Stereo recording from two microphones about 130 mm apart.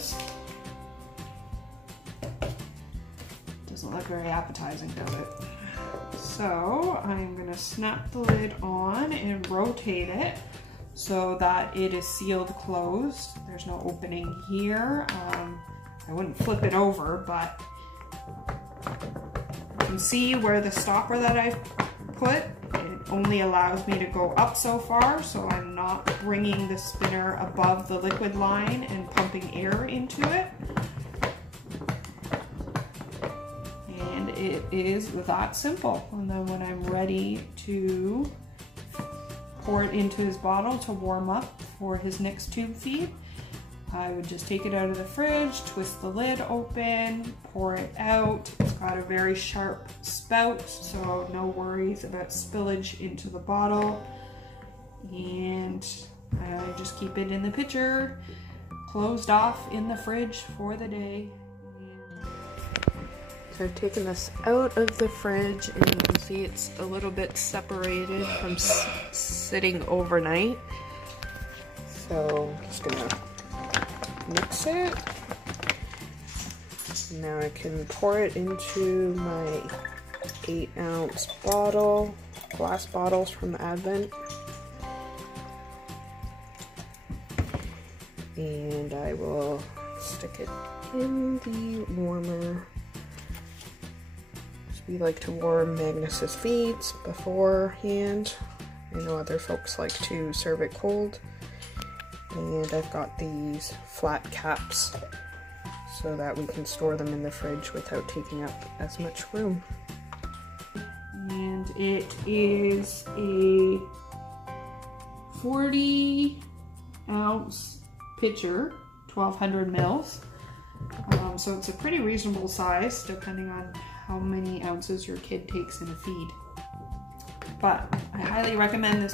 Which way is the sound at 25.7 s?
65° left (ahead or behind).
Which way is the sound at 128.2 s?
60° left (ahead or behind).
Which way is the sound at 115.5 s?
30° left (ahead or behind).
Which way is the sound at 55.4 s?
55° left (ahead or behind).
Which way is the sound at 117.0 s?
35° left (ahead or behind).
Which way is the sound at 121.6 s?
50° left (ahead or behind).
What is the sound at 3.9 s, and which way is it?
Speech, 50° left (ahead or behind).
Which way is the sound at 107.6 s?
Centre (ahead or behind).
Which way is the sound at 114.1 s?
Centre (ahead or behind).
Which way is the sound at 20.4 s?
75° left (ahead or behind).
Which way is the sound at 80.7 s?
5° right (ahead or behind).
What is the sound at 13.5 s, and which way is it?
Speech, 45° left (ahead or behind).